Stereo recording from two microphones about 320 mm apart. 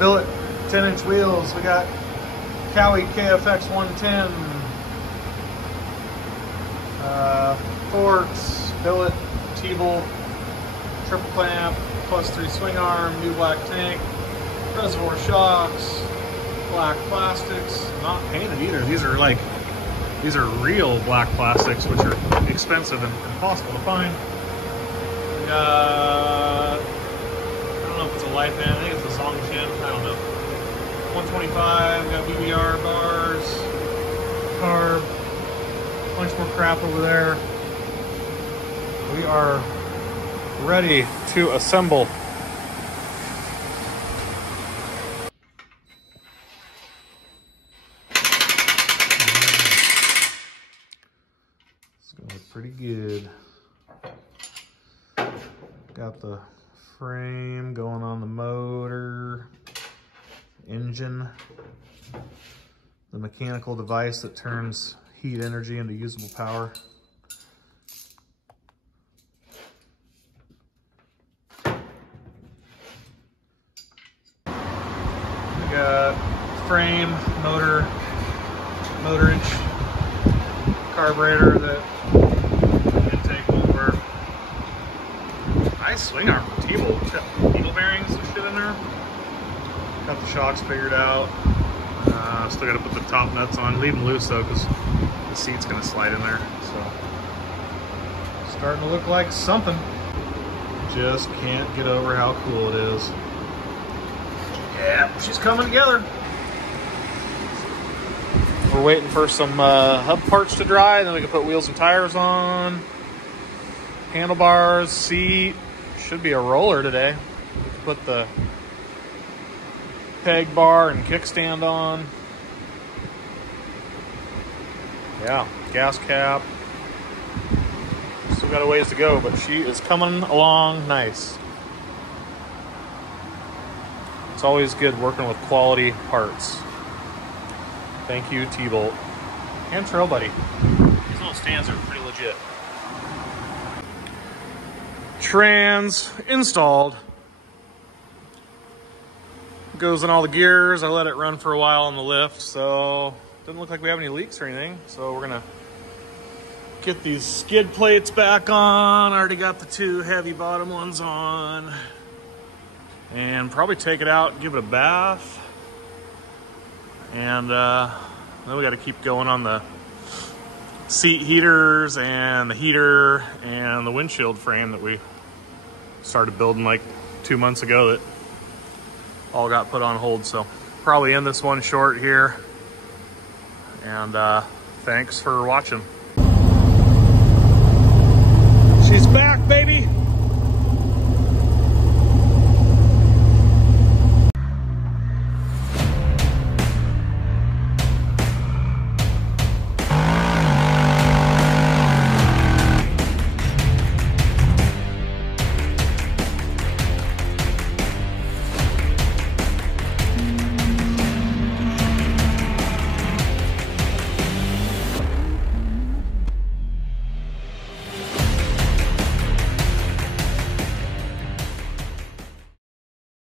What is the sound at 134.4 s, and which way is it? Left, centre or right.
Speech, centre.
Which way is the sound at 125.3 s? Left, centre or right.
Centre.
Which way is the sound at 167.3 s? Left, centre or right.
Centre.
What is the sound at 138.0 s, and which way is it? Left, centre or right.
Speech, centre.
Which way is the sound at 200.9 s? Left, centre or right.
Centre.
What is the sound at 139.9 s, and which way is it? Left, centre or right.
Speech, centre.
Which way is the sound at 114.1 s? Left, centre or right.
Centre.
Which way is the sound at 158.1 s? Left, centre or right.
Centre.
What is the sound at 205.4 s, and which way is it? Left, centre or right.
Music, centre.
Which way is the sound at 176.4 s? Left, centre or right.
Right.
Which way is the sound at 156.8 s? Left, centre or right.
Centre.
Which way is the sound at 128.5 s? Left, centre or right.
Centre.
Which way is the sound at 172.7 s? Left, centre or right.
Right.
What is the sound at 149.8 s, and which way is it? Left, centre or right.
Speech, centre.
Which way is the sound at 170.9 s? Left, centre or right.
Centre.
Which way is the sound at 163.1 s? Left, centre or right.
Right.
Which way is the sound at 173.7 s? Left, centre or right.
Centre.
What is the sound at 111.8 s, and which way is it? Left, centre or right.
Speech, centre.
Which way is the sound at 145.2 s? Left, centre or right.
Centre.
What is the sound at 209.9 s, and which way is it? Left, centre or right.
Music, centre.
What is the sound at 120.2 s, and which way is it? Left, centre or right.
Speech, centre.